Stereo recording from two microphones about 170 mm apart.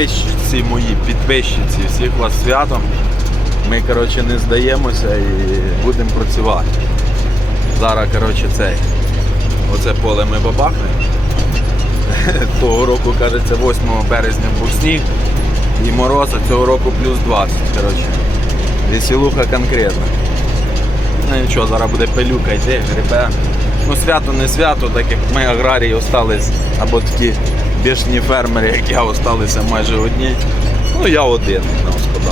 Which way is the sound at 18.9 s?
20° left (ahead or behind).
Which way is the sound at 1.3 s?
5° left (ahead or behind).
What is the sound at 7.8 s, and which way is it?
Speech, 5° left (ahead or behind).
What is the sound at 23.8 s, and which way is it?
Speech, 10° left (ahead or behind).